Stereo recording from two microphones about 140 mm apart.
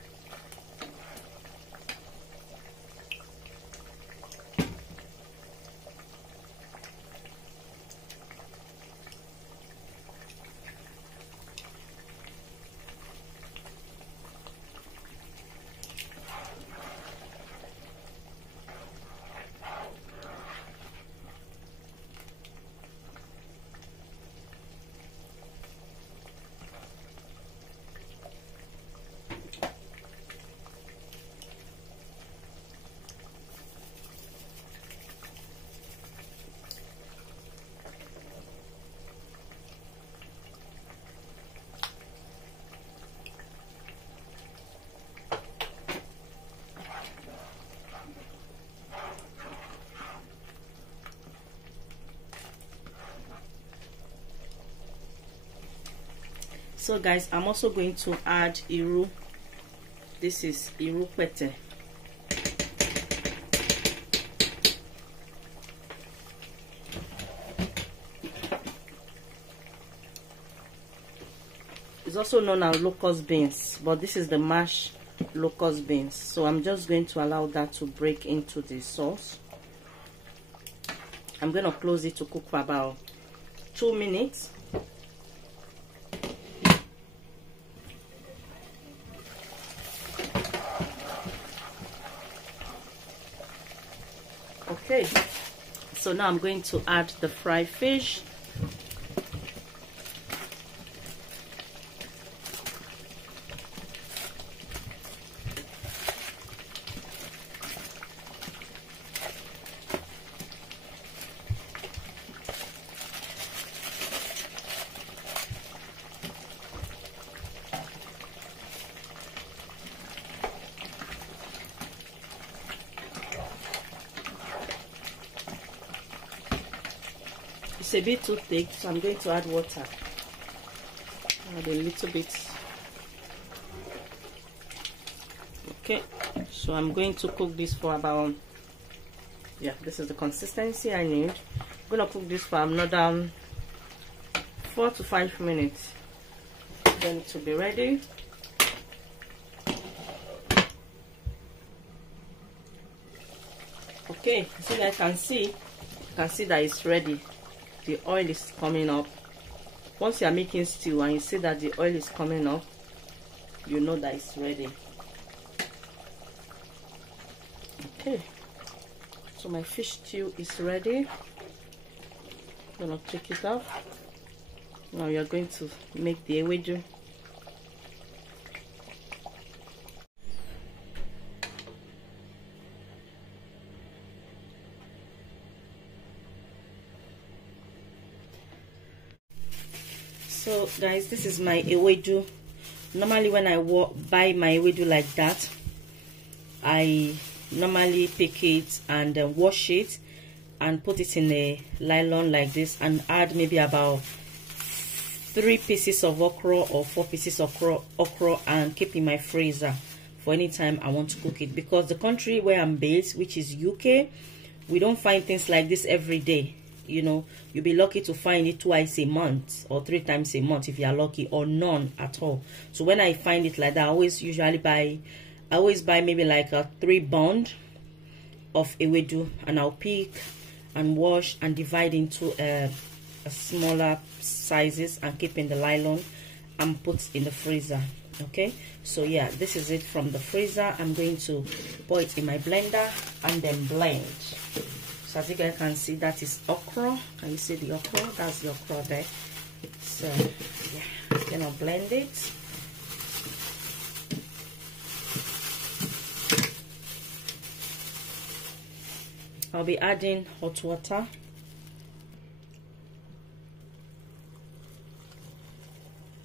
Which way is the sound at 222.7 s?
80° right.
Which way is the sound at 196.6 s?
75° right (ahead or behind).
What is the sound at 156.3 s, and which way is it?
Speech, 10° right (ahead or behind).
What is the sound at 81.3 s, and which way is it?
Speech, 15° right (ahead or behind).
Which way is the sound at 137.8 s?
25° right (ahead or behind).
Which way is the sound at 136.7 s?
40° right (ahead or behind).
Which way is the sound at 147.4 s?
15° right (ahead or behind).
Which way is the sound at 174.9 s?
5° right (ahead or behind).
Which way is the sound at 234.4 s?
90° right.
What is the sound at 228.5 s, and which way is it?
Speech, 85° right.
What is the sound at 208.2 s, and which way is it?
Speech, 75° right (ahead or behind).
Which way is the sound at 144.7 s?
10° right (ahead or behind).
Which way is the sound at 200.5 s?
90° right.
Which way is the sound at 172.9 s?
Centre (ahead or behind).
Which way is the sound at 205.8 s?
90° right.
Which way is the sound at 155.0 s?
35° right (ahead or behind).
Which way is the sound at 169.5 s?
Centre (ahead or behind).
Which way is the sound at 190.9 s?
90° right.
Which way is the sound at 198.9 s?
80° right.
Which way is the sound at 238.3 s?
80° right.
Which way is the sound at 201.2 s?
65° right (ahead or behind).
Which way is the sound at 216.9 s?
90° right.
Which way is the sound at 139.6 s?
20° right (ahead or behind).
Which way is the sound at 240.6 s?
90° right.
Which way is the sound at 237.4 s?
60° right (ahead or behind).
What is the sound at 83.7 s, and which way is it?
Speech, 5° right (ahead or behind).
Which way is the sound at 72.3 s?
15° right (ahead or behind).